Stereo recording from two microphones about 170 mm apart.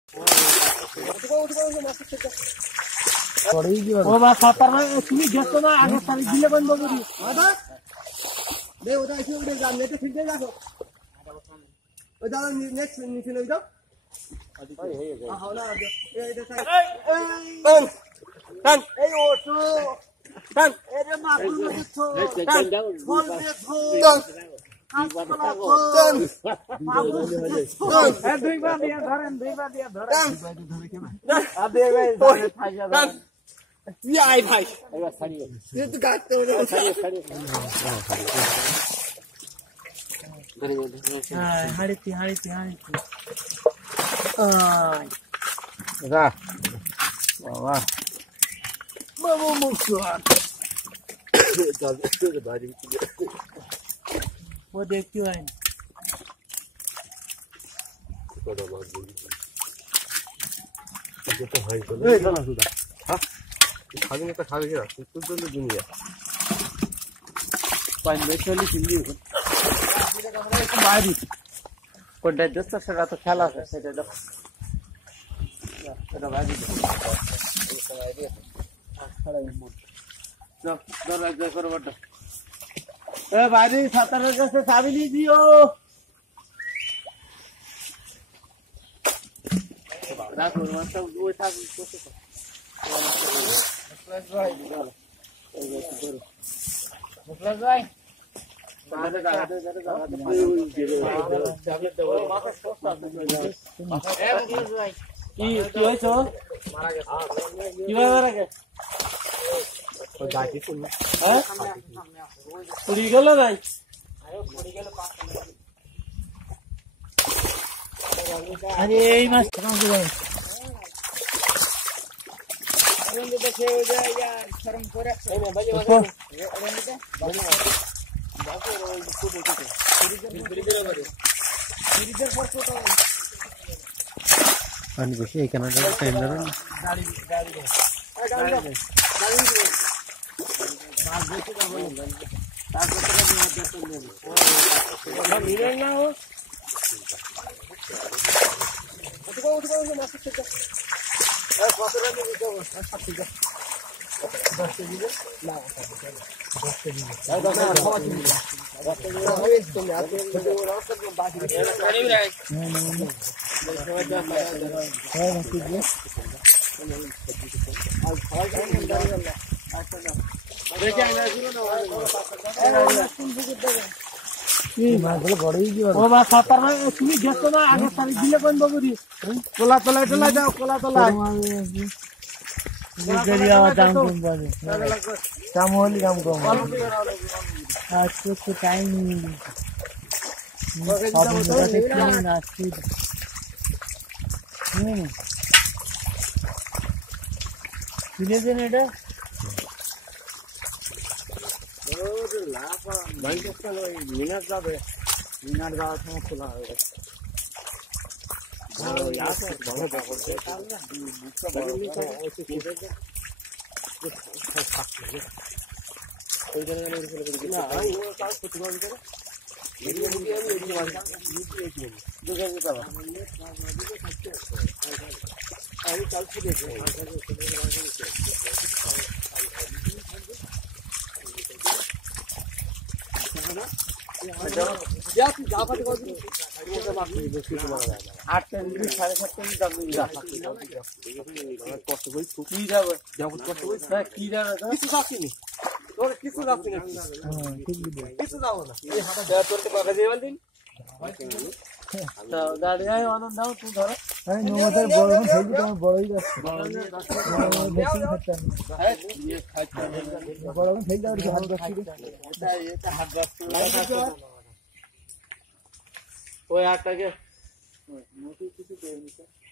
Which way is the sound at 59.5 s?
5° right (ahead or behind).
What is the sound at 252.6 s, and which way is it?
Speech, 25° left (ahead or behind).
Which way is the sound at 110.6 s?
40° right (ahead or behind).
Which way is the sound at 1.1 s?
25° left (ahead or behind).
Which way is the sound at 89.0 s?
50° right (ahead or behind).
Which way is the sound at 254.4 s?
35° left (ahead or behind).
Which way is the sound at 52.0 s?
55° right (ahead or behind).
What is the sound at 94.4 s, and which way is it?
Speech, 40° right (ahead or behind).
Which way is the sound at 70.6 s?
10° right (ahead or behind).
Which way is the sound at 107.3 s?
35° right (ahead or behind).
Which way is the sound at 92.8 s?
30° right (ahead or behind).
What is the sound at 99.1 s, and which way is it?
Speech, 45° right (ahead or behind).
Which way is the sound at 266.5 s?
50° right (ahead or behind).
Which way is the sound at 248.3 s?
25° left (ahead or behind).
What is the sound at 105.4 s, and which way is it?
Speech, 35° right (ahead or behind).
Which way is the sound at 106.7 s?
30° left (ahead or behind).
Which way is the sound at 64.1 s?
5° right (ahead or behind).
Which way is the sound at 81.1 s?
45° right (ahead or behind).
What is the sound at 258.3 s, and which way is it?
Speech, 50° right (ahead or behind).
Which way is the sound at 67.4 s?
Centre (ahead or behind).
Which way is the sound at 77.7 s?
25° right (ahead or behind).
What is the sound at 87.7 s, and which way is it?
Boat, 45° right (ahead or behind).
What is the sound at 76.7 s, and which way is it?
Speech, 15° left (ahead or behind).